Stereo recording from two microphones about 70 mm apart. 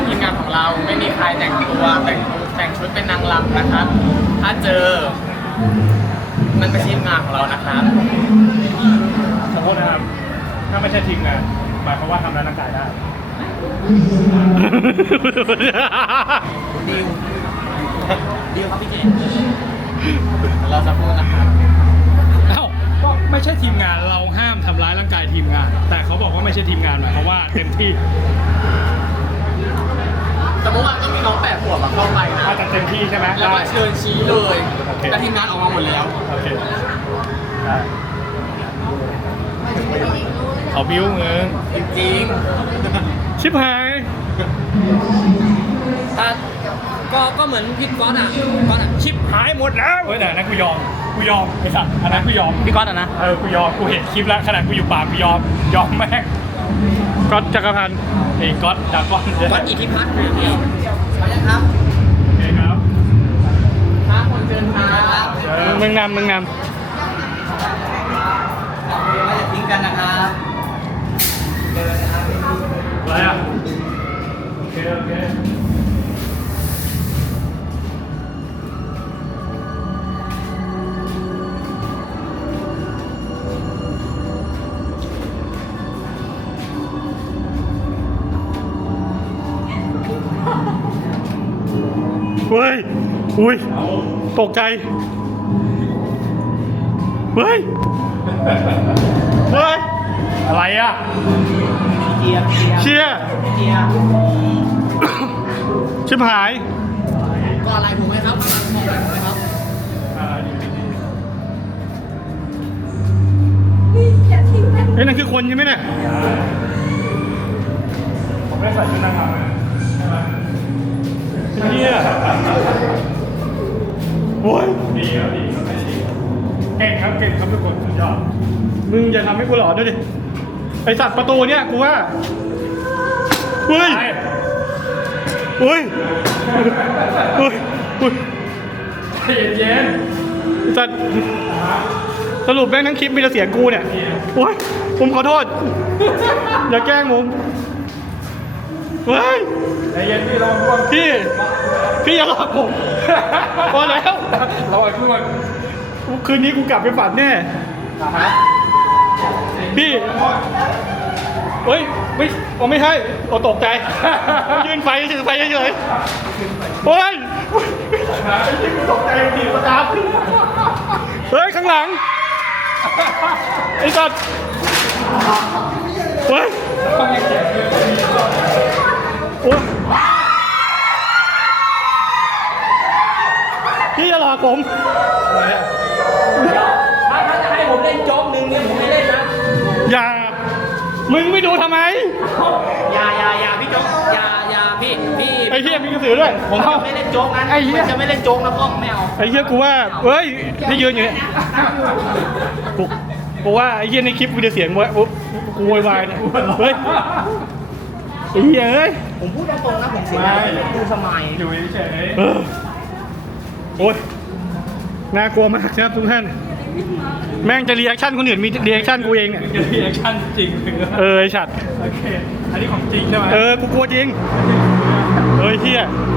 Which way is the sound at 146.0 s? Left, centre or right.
Left.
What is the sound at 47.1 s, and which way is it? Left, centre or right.
Speech, left.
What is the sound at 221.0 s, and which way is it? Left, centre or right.
A man's voice, centre.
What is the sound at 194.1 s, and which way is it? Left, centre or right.
Music, left.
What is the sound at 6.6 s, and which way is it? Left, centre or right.
Speech, centre.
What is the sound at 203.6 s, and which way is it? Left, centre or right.
A man's voice, centre.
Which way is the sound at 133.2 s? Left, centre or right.
Centre.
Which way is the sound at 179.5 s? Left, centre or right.
Right.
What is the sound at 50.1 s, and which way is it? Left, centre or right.
Speech, right.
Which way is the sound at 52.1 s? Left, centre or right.
Right.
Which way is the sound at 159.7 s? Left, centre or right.
Centre.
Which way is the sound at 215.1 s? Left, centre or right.
Right.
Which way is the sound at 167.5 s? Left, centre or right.
Centre.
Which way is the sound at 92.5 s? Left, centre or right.
Right.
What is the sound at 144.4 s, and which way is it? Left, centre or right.
Speech, right.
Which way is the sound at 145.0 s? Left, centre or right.
Centre.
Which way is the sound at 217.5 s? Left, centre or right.
Centre.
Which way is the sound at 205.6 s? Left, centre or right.
Right.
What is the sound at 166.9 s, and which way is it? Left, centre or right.
A man's voice, centre.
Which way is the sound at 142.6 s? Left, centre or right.
Centre.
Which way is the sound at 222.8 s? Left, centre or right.
Right.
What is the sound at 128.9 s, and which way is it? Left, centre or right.
A man's voice, right.